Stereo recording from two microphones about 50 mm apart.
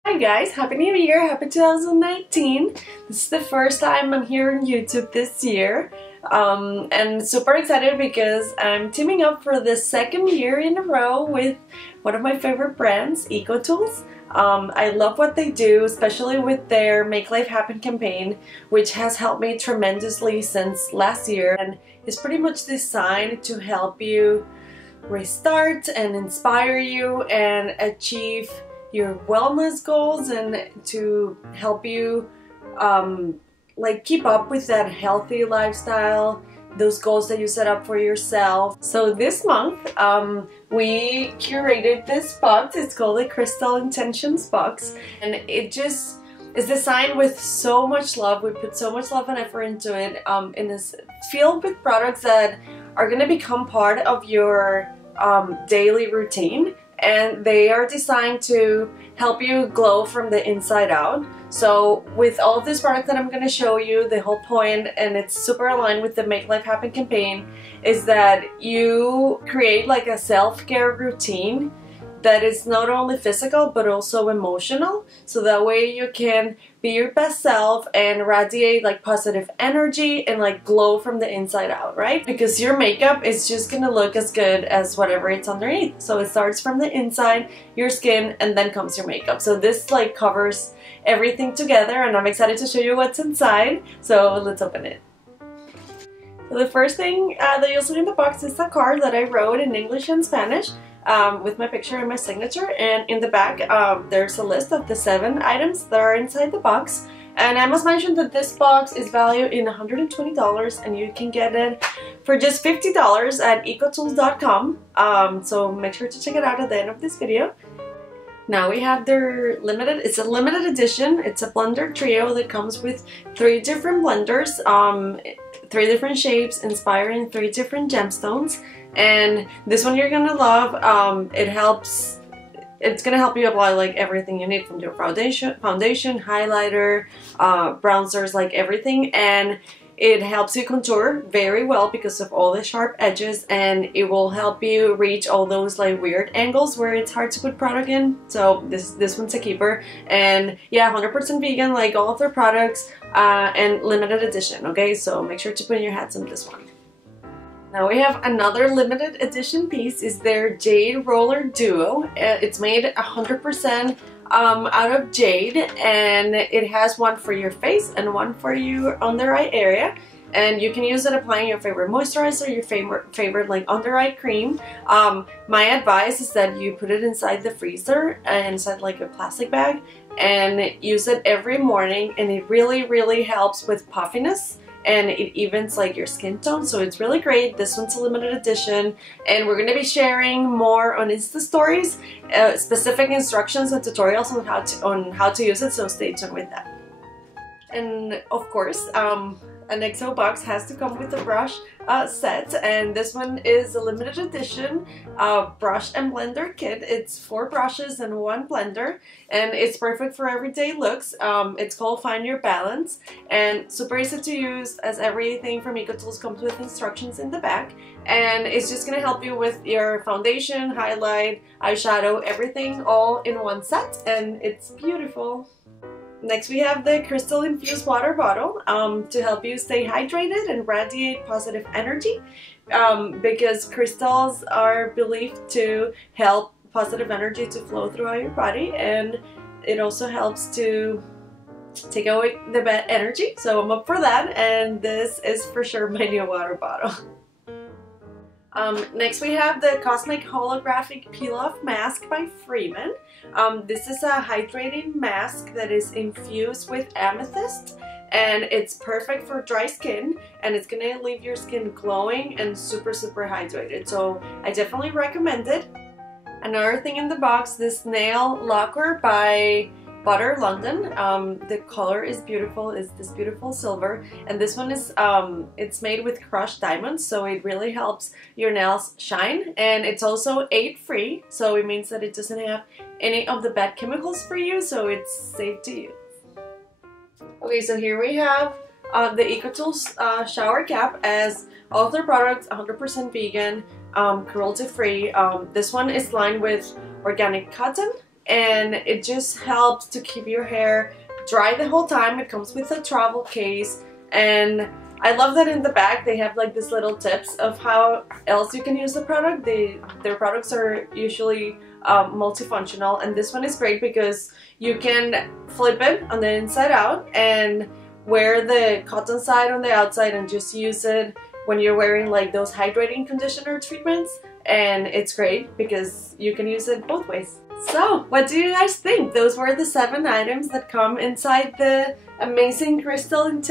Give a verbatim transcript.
Hi guys, Happy New Year, Happy two thousand nineteen. This is the first time I'm here on YouTube this year. Um, and super excited because I'm teaming up for the second year in a row with one of my favorite brands, EcoTools. Um, I love what they do, especially with their Make Life Happen campaign, which has helped me tremendously since last year, and it's pretty much designed to help you restart and inspire you and achieve your wellness goals and to help you um, like keep up with that healthy lifestyle, those goals that you set up for yourself. So this month um, we curated this box. It's called the Crystal Intentions box, and it just is designed with so much love. We put so much love and effort into it, um, and it's filled with products that are going to become part of your um, daily routine. And they are designed to help you glow from the inside out. So with all of these products that I'm going to show you, the whole point, and it's super aligned with the Make Life Happen campaign, is that you create like a self-care routine that is not only physical but also emotional, so that way you can be your best self and radiate like positive energy and like glow from the inside out, right? Because your makeup is just gonna look as good as whatever it's underneath. So it starts from the inside, your skin, and then comes your makeup. So this like covers everything together, and I'm excited to show you what's inside. So let's open it. So the first thing uh, that you'll see in the box is a card that I wrote in English and Spanish. Um, with my picture and my signature, and in the back um, there's a list of the seven items that are inside the box. And I must mention that this box is valued in one hundred twenty dollars, and you can get it for just fifty dollars at ecotools dot com. Um, so make sure to check it out at the end of this video. Now we have their limited, it's a limited edition, it's a blender trio that comes with three different blenders, um, three different shapes, inspiring three different gemstones. And this one you're gonna love. Um, it helps, it's gonna help you apply like everything you need, from your foundation, foundation, highlighter, uh, bronzers, like everything. And it helps you contour very well because of all the sharp edges, and it will help you reach all those like weird angles where it's hard to put product in. So this this one's a keeper. And yeah, one hundred percent vegan, like all of their products, uh, and limited edition. Okay, so make sure to put your hats on this one. Now we have another limited edition piece, is their Jade Roller Duo. It's made one hundred percent um, out of jade, and it has one for your face and one for your under eye area. And you can use it applying your favorite moisturizer, your favorite favorite like under eye cream. Um, my advice is that you put it inside the freezer, uh, inside like a plastic bag and use it every morning, and it really really helps with puffiness and it evens like your skin tone, so it's really great. This one's a limited edition, and we're going to be sharing more on Insta stories, uh, specific instructions and tutorials on how to on how to use it, so stay tuned with that. And of course, um, an X O box has to come with a brush uh, set, and this one is a limited edition uh, brush and blender kit. It's four brushes and one blender, and it's perfect for everyday looks. Um, it's called Find Your Balance, and super easy to use, as everything from EcoTools comes with instructions in the back, and it's just gonna help you with your foundation, highlight, eyeshadow, everything all in one set, and it's beautiful. Next we have the crystal infused water bottle um, to help you stay hydrated and radiate positive energy, um, because crystals are believed to help positive energy to flow throughout your body, and it also helps to take away the bad energy, so I'm up for that, and this is for sure my new water bottle. Um, next we have the Cosmic Holographic Peel-Off Mask by Freeman. Um, this is a hydrating mask that is infused with amethyst, and it's perfect for dry skin, and it's gonna leave your skin glowing and super super hydrated, so I definitely recommend it. Another thing in the box, this nail lacquer by Butter London. Um, the color is beautiful, it's this beautiful silver, and this one is um, it's made with crushed diamonds, so it really helps your nails shine, and it's also aid free, so it means that it doesn't have any of the bad chemicals for you, so it's safe to use. Okay, so here we have uh, the EcoTools uh, shower cap, as all of their products one hundred percent vegan, um, cruelty free. Um, this one is lined with organic cotton, and it just helps to keep your hair dry the whole time. It comes with a travel case, and I love that in the back they have like these little tips of how else you can use the product. They, their products are usually um, multifunctional, and this one is great because you can flip it on the inside out and wear the cotton side on the outside and just use it when you're wearing like those hydrating conditioner treatments, and it's great because you can use it both ways. So, what do you guys think? Those were the seven items that come inside the amazing crystal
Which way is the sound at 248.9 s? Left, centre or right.
Centre.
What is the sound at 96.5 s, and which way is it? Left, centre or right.
Speech, centre.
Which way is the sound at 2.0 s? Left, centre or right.
Centre.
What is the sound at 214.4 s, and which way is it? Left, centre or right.
A woman's voice, centre.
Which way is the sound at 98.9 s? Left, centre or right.
Centre.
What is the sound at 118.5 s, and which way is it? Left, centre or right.
Speech, centre.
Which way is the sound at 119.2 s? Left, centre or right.
Centre.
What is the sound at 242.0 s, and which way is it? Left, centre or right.
Speech, centre.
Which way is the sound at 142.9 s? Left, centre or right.
Centre.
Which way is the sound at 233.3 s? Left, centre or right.
Centre.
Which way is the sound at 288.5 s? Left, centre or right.
Centre.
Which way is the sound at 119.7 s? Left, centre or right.
Centre.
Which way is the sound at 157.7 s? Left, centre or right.
Centre.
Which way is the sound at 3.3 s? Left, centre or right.
Centre.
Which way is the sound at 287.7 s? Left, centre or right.
Centre.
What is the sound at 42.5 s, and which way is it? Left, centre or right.
Music, centre.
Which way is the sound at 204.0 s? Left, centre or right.
Centre.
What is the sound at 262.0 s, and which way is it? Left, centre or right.
A woman's voice, centre.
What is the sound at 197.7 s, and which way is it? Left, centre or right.
Speech, centre.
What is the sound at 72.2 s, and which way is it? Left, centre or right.
Speech, centre.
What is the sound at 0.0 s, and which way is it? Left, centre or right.
Speech, centre.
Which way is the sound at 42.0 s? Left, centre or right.
Left.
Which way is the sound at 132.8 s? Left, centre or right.
Centre.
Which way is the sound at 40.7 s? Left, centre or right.
Centre.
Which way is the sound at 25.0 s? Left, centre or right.
Centre.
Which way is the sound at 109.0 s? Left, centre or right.
Centre.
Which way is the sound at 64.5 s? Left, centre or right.
Centre.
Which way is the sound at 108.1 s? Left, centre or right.
Centre.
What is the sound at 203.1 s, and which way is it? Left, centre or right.
A woman's voice, centre.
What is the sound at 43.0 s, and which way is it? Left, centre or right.
Speech, centre.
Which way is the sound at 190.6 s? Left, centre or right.
Centre.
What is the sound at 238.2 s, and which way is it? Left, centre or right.
Speech, centre.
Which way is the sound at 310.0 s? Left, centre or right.
Centre.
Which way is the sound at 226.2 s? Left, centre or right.
Centre.